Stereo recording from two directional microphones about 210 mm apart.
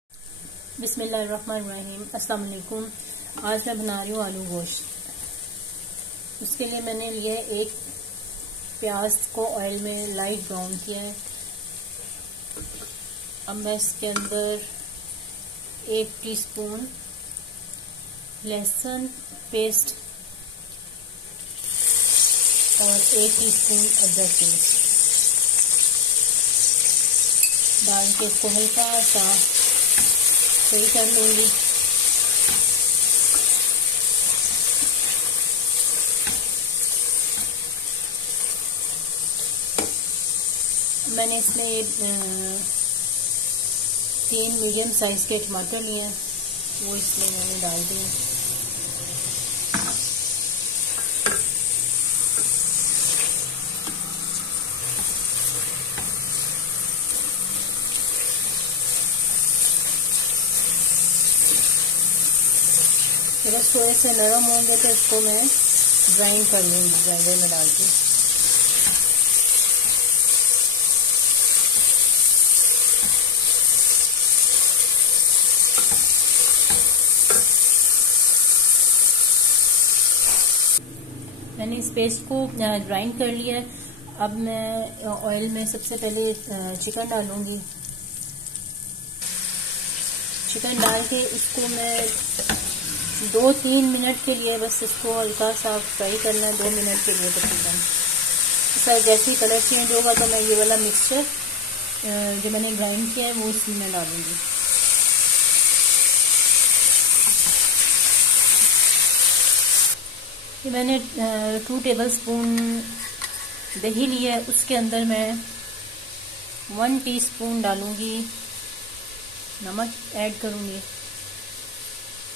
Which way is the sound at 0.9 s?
10° right (ahead or behind).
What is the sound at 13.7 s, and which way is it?
Stir, 20° right (ahead or behind).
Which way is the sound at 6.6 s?
15° right (ahead or behind).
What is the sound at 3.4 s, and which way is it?
A woman's voice, 10° right (ahead or behind).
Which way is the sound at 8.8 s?
15° right (ahead or behind).